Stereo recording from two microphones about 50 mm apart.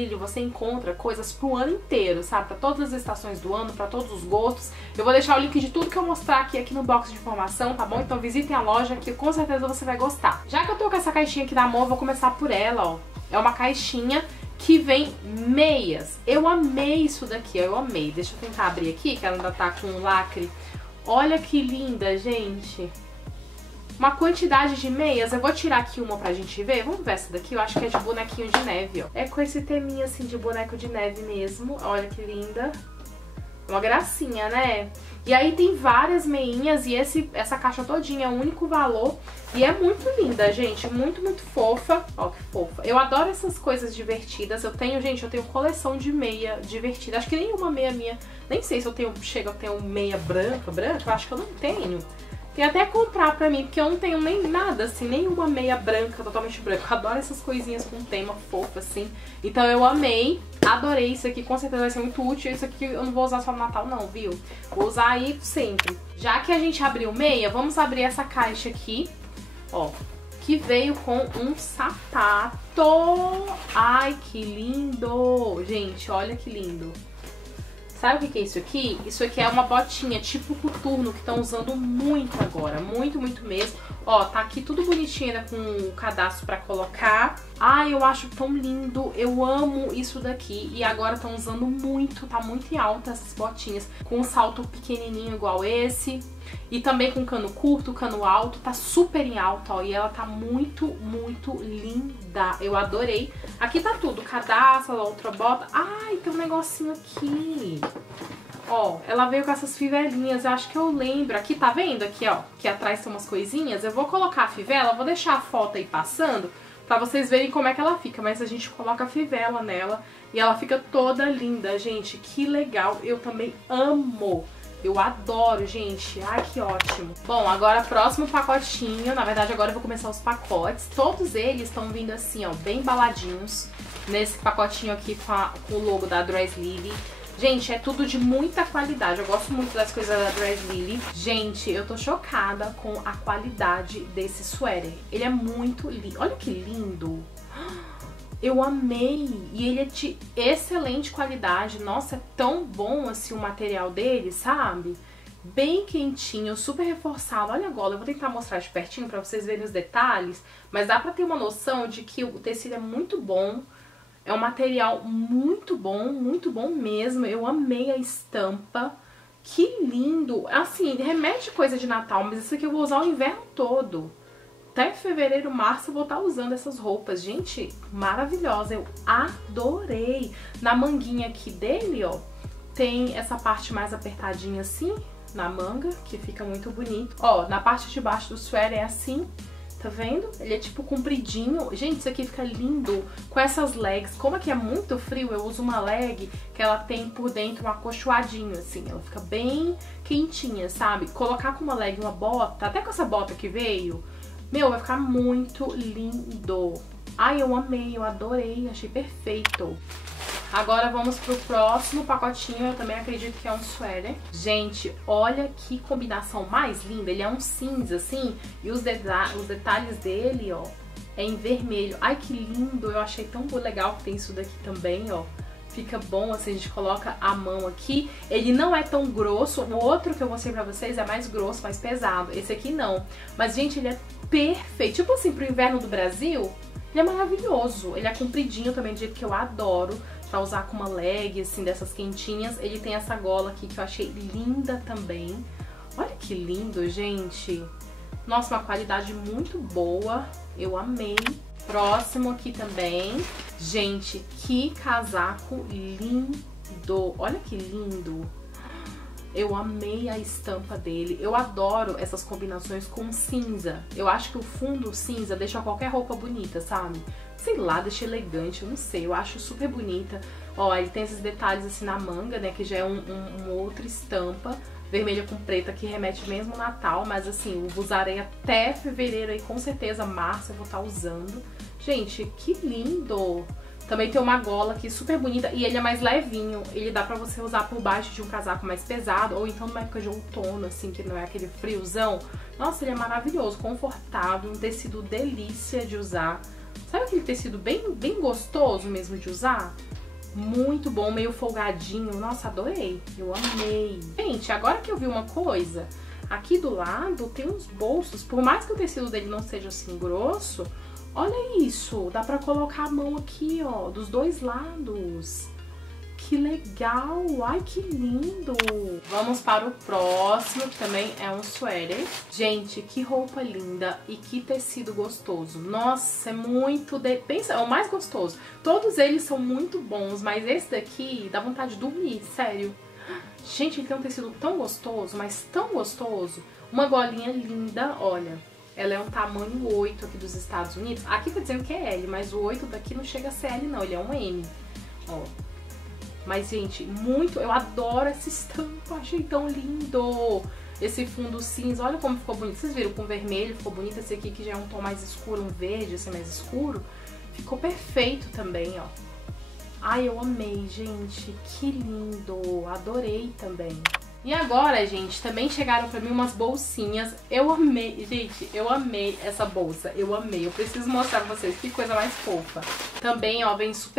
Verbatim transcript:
Você encontra coisas pro ano inteiro, sabe? Pra todas as estações do ano, pra todos os gostos. Eu vou deixar o link de tudo que eu mostrar aqui, aqui no box de informação, tá bom? Então visitem a loja que com certeza você vai gostar. Já que eu tô com essa caixinha aqui na mão, eu vou começar por ela, ó. É uma caixinha que vem meias. Eu amei isso daqui, ó, eu amei. Deixa eu tentar abrir aqui, que ela ainda tá com um lacre. Olha que linda, gente. Uma quantidade de meias, eu vou tirar aqui uma pra gente ver. Vamos ver essa daqui, eu acho que é de bonequinho de neve, ó. É com esse teminha assim de boneco de neve mesmo, olha que linda. Uma gracinha, né? E aí tem várias meinhas e esse, essa caixa todinha é o único valor. E é muito linda, gente, muito, muito fofa. Ó, que fofa. Eu adoro essas coisas divertidas. Eu tenho, gente, eu tenho coleção de meia divertida. Acho que nenhuma meia minha, nem sei se eu tenho, chega, eu tenho meia branca, branca, eu acho que eu não tenho. Tem até comprar pra mim, porque eu não tenho nem nada, assim, nenhuma meia branca, totalmente branca. Eu adoro essas coisinhas com tema fofo, assim. Então eu amei, adorei isso aqui, com certeza vai ser muito útil. Isso aqui eu não vou usar só no Natal não, viu? Vou usar aí sempre. Já que a gente abriu meia, vamos abrir essa caixa aqui, ó. Que veio com um sapato. Ai, que lindo! Gente, olha que lindo. Sabe o que é isso aqui? Isso aqui é uma botinha tipo coturno que estão usando muito agora. Muito, muito mesmo. Ó, tá aqui tudo bonitinho, né? Com o cadastro pra colocar. Ai, eu acho tão lindo. Eu amo isso daqui. E agora estão usando muito. Tá muito em alta essas botinhas. Com um salto pequenininho igual esse. E também com cano curto, cano alto. Tá super em alta, ó. E ela tá muito, muito linda. Eu adorei. Aqui tá tudo. Cadastro, outra bota. Ai, tem um negocinho aqui. Ó, ela veio com essas fivelinhas, eu acho que eu lembro. Aqui, tá vendo? Aqui, ó, que atrás tem umas coisinhas. Eu vou colocar a fivela, vou deixar a foto aí passando pra vocês verem como é que ela fica. Mas a gente coloca a fivela nela e ela fica toda linda, gente. Que legal, eu também amo. Eu adoro, gente. Ai, que ótimo. Bom, agora próximo pacotinho. Na verdade, agora eu vou começar os pacotes. Todos eles estão vindo assim, ó, bem embaladinhos. Nesse pacotinho aqui com, a, com o logo da Dress Lily. Gente, é tudo de muita qualidade. Eu gosto muito das coisas da Dress Lily. Gente, eu tô chocada com a qualidade desse suéter. Ele é muito lindo. Olha que lindo. Eu amei. E ele é de excelente qualidade. Nossa, é tão bom assim o material dele, sabe? Bem quentinho, super reforçado. Olha a gola, eu vou tentar mostrar de pertinho pra vocês verem os detalhes. Mas dá pra ter uma noção de que o tecido é muito bom. É um material muito bom, muito bom mesmo. Eu amei a estampa. Que lindo. Assim, remete coisa de Natal, mas isso aqui eu vou usar o inverno todo. Até fevereiro, março eu vou estar usando essas roupas. Gente, maravilhosa. Eu adorei. Na manguinha aqui dele, ó, tem essa parte mais apertadinha assim, na manga, que fica muito bonito. Ó, na parte de baixo do suéter é assim. Tá vendo? Ele é tipo compridinho. Gente, isso aqui fica lindo com essas legs. Como aqui é muito frio, eu uso uma leg que ela tem por dentro um acolchoadinho, assim. Ela fica bem quentinha, sabe? Colocar com uma leg uma bota, até com essa bota que veio, Meu, vai ficar muito lindo. Ai, eu amei, eu adorei, achei perfeito. Agora vamos pro próximo pacotinho, eu também acredito que é um suéter. Gente, olha que combinação mais linda, ele é um cinza assim, e os, deta os detalhes dele, ó, é em vermelho. Ai, que lindo, eu achei tão legal que tem isso daqui também, ó. Fica bom, assim, a gente coloca a mão aqui. Ele não é tão grosso, o outro que eu mostrei pra vocês é mais grosso, mais pesado. Esse aqui não, mas gente, ele é perfeito, tipo assim, pro inverno do Brasil, ele é maravilhoso. Ele é compridinho também, do jeito que eu adoro. Pra usar com uma leg, assim, dessas quentinhas. Ele tem essa gola aqui que eu achei linda também. Olha que lindo, gente. Nossa, uma qualidade muito boa. Eu amei. Próximo aqui também. Gente, que casaco lindo. Olha que lindo. Eu amei a estampa dele. Eu adoro essas combinações com cinza. Eu acho que o fundo cinza deixa qualquer roupa bonita, sabe? Sei lá, deixa elegante, eu não sei, eu acho super bonita. Ó, ele tem esses detalhes assim na manga, né, que já é um, um, uma outra estampa, vermelha com preta, que remete mesmo ao Natal, mas assim, eu usarei até fevereiro aí, com certeza, março eu vou estar usando. Gente, que lindo! Também tem uma gola aqui super bonita e ele é mais levinho, ele dá pra você usar por baixo de um casaco mais pesado, ou então numa época de outono, assim, que não é aquele friozão. Nossa, ele é maravilhoso, confortável, um tecido delícia de usar. Sabe aquele tecido bem, bem gostoso mesmo de usar? Muito bom, meio folgadinho. Nossa, adorei. Eu amei. Gente, agora que eu vi uma coisa, aqui do lado tem uns bolsos. Por mais que o tecido dele não seja assim grosso, olha isso. Dá pra colocar a mão aqui, ó, dos dois lados. Que legal. Ai, que lindo. Vamos para o próximo, que também é um suéter. Gente, que roupa linda e que tecido gostoso. Nossa, é muito... De... Pensa, é o mais gostoso. Todos eles são muito bons, mas esse daqui dá vontade de dormir, sério. Gente, ele tem um tecido tão gostoso, mas tão gostoso. Uma golinha linda, olha. Ela é um tamanho oito aqui dos Estados Unidos. Aqui tá dizendo que é L, mas o oito daqui não chega a ser L não, ele é um M. Ó. Mas, gente, muito... Eu adoro essa estampa, achei tão lindo. Esse fundo cinza, olha como ficou bonito. Vocês viram, com vermelho ficou bonito. Esse aqui que já é um tom mais escuro, um verde, assim, mais escuro. Ficou perfeito também, ó. Ai, eu amei, gente. Que lindo. Adorei também. E agora, gente, também chegaram pra mim umas bolsinhas. Eu amei, gente, eu amei essa bolsa. Eu amei. Eu preciso mostrar pra vocês que coisa mais fofa. Também, ó, vem super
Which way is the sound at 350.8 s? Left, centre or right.
Centre.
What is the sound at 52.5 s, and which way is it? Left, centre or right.
A woman's voice, centre.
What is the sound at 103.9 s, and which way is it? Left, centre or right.
Speech, centre.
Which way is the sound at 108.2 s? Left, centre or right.
Centre.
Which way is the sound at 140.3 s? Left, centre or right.
Centre.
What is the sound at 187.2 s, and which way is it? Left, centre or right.
A woman's voice, centre.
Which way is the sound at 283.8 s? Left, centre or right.
Centre.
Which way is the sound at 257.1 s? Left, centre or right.
Centre.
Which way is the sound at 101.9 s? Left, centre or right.
Centre.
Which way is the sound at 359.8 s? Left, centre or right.
Centre.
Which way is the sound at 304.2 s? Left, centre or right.
Centre.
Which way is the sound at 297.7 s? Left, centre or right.
Centre.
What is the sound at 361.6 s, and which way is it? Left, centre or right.
Speech, left.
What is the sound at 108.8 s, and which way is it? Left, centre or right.
A woman's voice, centre.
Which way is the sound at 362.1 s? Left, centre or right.
Centre.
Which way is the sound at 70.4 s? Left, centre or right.
Centre.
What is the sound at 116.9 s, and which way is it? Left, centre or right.
A woman's voice, centre.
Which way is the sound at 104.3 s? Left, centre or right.
Centre.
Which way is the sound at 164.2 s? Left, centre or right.
Centre.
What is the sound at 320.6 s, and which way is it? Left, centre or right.
Speech, centre.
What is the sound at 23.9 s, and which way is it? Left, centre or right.
A woman's voice, centre.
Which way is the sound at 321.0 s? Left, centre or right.
Centre.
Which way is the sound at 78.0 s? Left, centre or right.
Centre.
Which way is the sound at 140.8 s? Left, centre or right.
Centre.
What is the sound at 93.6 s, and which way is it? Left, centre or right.
A woman's voice, centre.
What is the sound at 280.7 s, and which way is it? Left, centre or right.
Speech, centre.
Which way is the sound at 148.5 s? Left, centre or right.
Centre.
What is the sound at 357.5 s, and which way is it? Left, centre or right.
A woman's voice, centre.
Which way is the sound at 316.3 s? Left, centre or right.
Centre.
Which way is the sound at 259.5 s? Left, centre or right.
Centre.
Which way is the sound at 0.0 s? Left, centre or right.
Centre.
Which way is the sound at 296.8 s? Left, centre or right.
Centre.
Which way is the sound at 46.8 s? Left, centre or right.
Centre.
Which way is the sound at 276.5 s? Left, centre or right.
Centre.